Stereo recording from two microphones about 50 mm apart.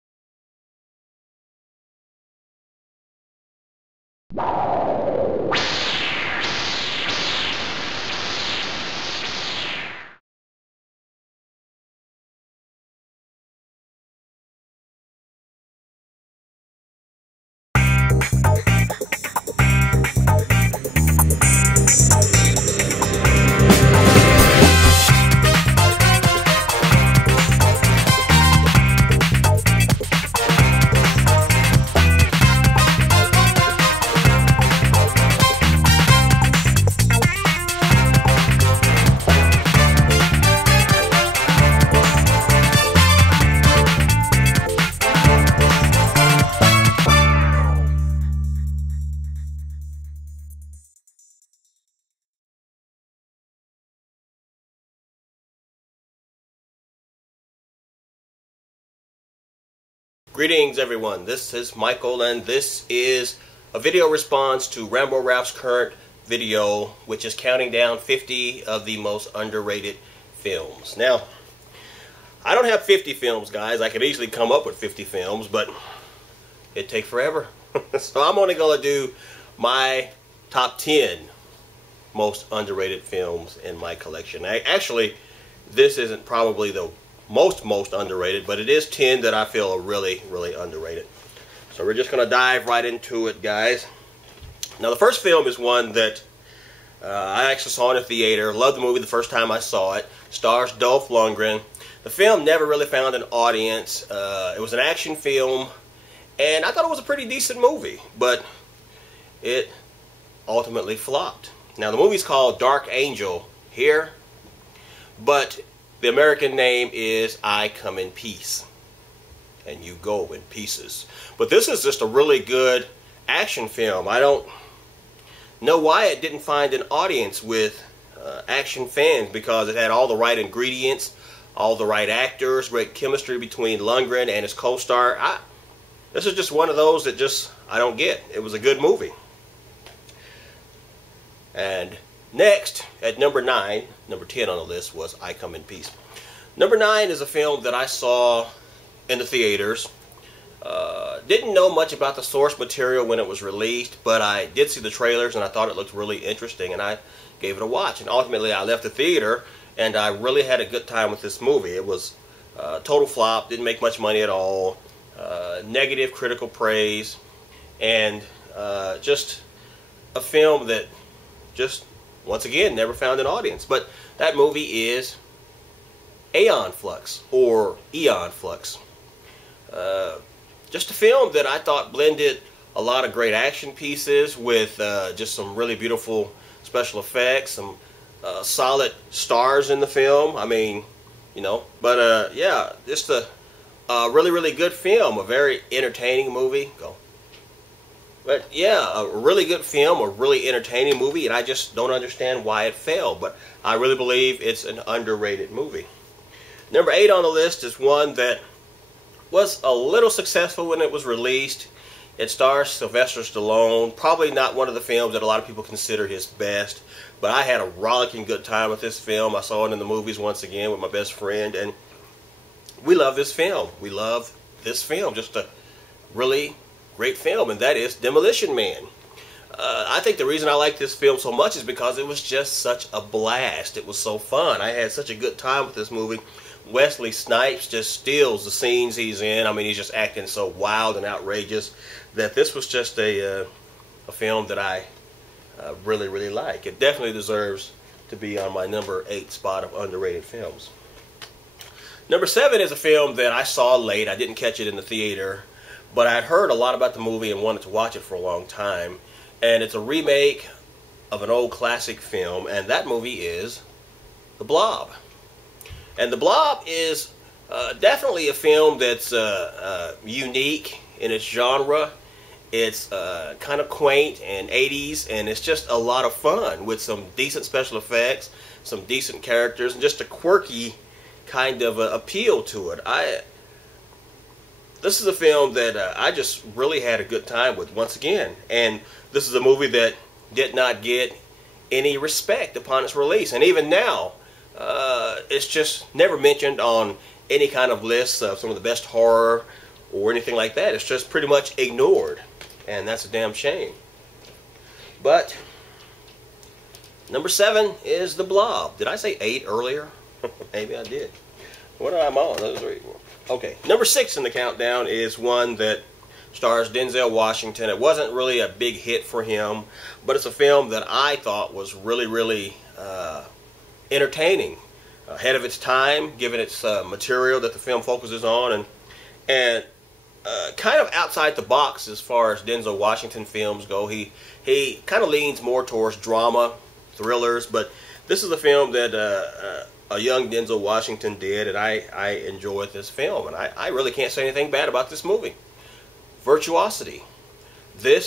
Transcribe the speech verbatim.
Greetings everyone, this is Michael and this is a video response to Rambo Ralph's current video, which is counting down fifty of the most underrated films. Now, I don't have fifty films, guys. I could easily come up with fifty films, but it'd take forever. So I'm only going to do my top ten most underrated films in my collection. I, actually, this isn't probably the most most underrated, but it is ten that I feel are really really underrated. So we're just gonna dive right into it, guys. Now the first film is one that uh, I actually saw in a theater. Loved the movie the first time I saw it. Stars Dolph Lundgren. The film never really found an audience. Uh, it was an action film and I thought it was a pretty decent movie, but it ultimately flopped. Now the movie's called Dark Angel here, but the American name is I Come in Peace, and you go in pieces. But this is just a really good action film. I don't know why it didn't find an audience with uh, action fans, because it had all the right ingredients, all the right actors, great chemistry between Lundgren and his co-star. I, this is just one of those that just I don't get. It was a good movie. And next, at number nine, number ten on the list was I Come in Peace. Number nine is a film that I saw in the theaters. Uh, didn't know much about the source material when it was released, but I did see the trailers and I thought it looked really interesting and I gave it a watch. And ultimately I left the theater and I really had a good time with this movie. It was a total flop, didn't make much money at all, uh, negative critical praise, and uh, just a film that just once again never found an audience. But that movie is Aeon Flux, or Eon Flux. Uh, just a film that I thought blended a lot of great action pieces with uh, just some really beautiful special effects, some uh, solid stars in the film. I mean, you know, but uh, yeah, just a, a really, really good film, a very entertaining movie. Go. But yeah, a really good film, a really entertaining movie, and I just don't understand why it failed. But I really believe it's an underrated movie. Number eight on the list is one that was a little successful when it was released. It stars Sylvester Stallone. Probably not one of the films that a lot of people consider his best, but I had a rollicking good time with this film. I saw it in the movies once again with my best friend, and we love this film. We love this film. Just a really great film, and that is Demolition Man. Uh, I think the reason I like this film so much is because it was just such a blast. It was so fun. I had such a good time with this movie. Wesley Snipes just steals the scenes he's in. I mean, he's just acting so wild and outrageous that this was just a, uh, a film that I uh, really, really like. It definitely deserves to be on my number eight spot of underrated films. Number seven is a film that I saw late. I didn't catch it in the theater, but I'd heard a lot about the movie and wanted to watch it for a long time. And it's a remake of an old classic film, and that movie is The Blob. And The Blob is uh, definitely a film that's uh, uh, unique in its genre. It's uh, kind of quaint and eighties, and it's just a lot of fun with some decent special effects, some decent characters, and just a quirky kind of uh, appeal to it. I This is a film that uh, I just really had a good time with once again. And this is a movie that did not get any respect upon its release. And even now, uh, it's just never mentioned on any kind of list of some of the best horror or anything like that. It's just pretty much ignored. And that's a damn shame. But number seven is The Blob. Did I say eight earlier? Maybe I did. What am I on? Okay, number six in the countdown is one that stars Denzel Washington. It wasn't really a big hit for him, but it's a film that I thought was really, really uh, entertaining, ahead of its time, given its uh, material that the film focuses on, and and uh, kind of outside the box as far as Denzel Washington films go. He he kind of leans more towards drama, thrillers, but this is a film that uh, uh, a young Denzel Washington did, and I, I enjoyed this film, and I, I really can't say anything bad about this movie. Virtuosity. This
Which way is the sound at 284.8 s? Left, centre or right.
Centre.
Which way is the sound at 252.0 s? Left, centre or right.
Centre.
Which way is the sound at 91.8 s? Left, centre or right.
Centre.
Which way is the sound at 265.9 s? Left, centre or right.
Centre.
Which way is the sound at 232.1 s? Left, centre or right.
Centre.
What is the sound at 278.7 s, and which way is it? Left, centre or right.
A man's voice, centre.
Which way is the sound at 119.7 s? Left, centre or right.
Centre.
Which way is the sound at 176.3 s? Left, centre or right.
Centre.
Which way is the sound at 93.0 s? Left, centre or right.
Left.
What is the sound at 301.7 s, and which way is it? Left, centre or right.
Speech, centre.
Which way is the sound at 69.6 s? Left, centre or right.
Centre.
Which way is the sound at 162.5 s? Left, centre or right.
Centre.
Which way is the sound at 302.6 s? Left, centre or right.
Centre.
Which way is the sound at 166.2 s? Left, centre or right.
Centre.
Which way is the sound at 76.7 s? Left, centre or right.
Centre.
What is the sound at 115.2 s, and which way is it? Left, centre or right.
Speech, centre.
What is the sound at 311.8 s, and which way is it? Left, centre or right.
Speech, centre.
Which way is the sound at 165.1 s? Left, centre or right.
Centre.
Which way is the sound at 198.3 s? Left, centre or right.
Centre.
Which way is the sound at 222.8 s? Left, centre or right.
Centre.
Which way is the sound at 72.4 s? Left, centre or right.
Centre.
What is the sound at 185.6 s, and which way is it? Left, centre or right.
A man's voice, centre.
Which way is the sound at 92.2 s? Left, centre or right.
Centre.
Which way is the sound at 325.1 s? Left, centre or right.
Centre.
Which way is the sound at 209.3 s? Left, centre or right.
Centre.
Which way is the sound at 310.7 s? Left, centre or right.
Centre.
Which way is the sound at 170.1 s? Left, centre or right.
Centre.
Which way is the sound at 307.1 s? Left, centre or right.
Centre.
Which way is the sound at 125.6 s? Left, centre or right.
Centre.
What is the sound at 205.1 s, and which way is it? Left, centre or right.
Speech, centre.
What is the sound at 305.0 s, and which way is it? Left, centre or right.
Speech, right.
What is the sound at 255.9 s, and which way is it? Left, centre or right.
Speech, centre.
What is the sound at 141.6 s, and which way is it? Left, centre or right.
Speech, centre.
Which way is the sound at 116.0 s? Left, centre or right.
Centre.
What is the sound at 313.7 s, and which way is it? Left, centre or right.
A man's voice, centre.